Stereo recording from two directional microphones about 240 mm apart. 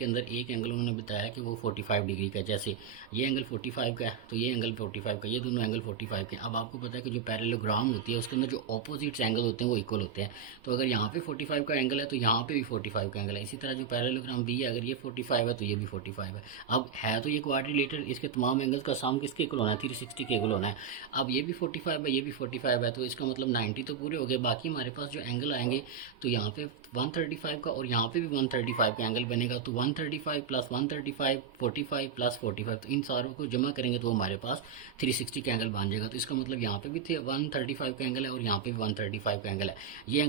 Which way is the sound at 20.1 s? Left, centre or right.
Left.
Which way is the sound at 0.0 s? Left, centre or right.
Left.